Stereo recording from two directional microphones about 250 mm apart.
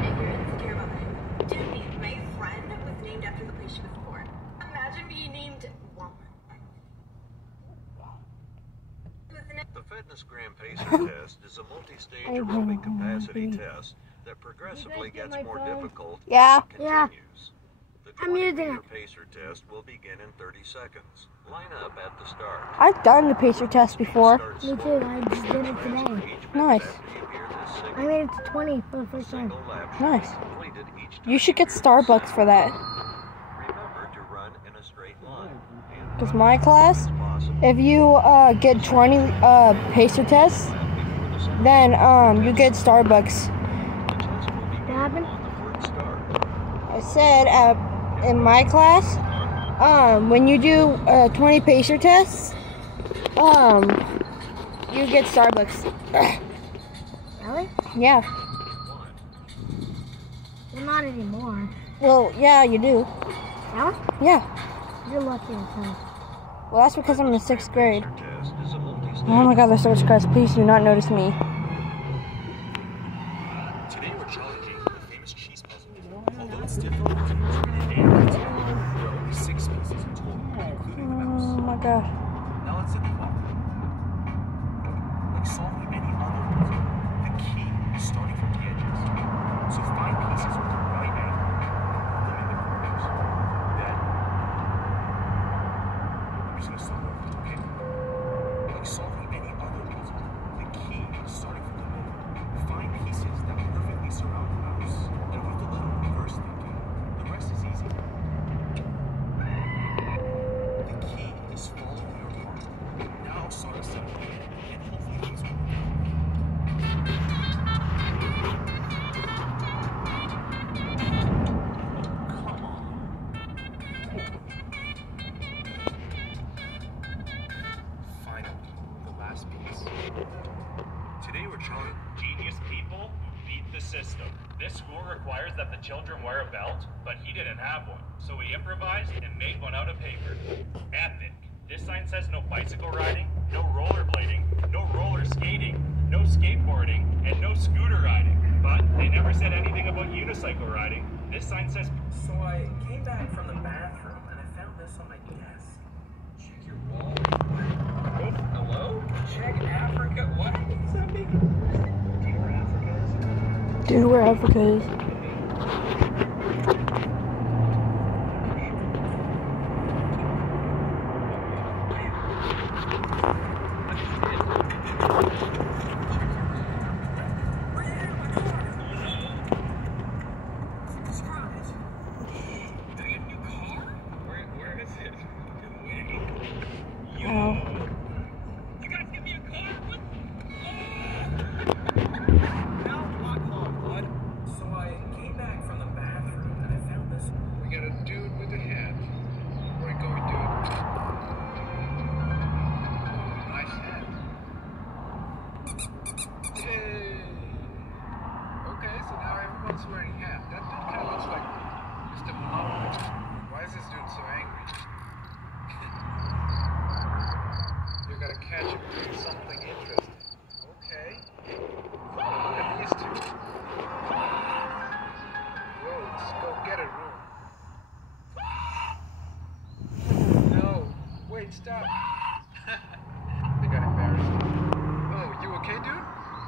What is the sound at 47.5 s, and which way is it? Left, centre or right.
Speech, left.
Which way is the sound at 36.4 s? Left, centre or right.
Left.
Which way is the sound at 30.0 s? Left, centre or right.
Left.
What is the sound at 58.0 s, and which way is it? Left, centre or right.
Speech, left.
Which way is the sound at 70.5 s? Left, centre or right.
Centre.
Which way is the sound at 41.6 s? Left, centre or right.
Left.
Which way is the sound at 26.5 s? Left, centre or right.
Left.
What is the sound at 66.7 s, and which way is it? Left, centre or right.
Speech, left.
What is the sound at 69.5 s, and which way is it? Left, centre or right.
Speech, left.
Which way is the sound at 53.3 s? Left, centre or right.
Left.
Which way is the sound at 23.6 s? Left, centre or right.
Centre.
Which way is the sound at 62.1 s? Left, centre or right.
Left.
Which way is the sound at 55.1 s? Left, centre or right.
Left.